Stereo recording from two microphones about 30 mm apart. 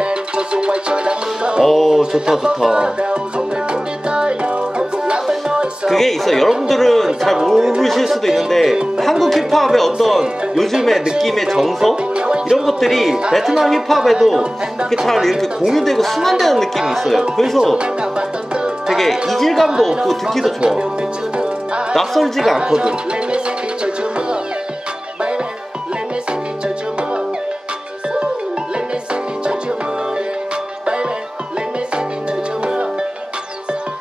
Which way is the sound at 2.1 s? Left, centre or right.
Right.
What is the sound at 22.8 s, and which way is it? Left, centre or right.
Music, right.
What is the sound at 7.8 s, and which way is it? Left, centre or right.
Speech, centre.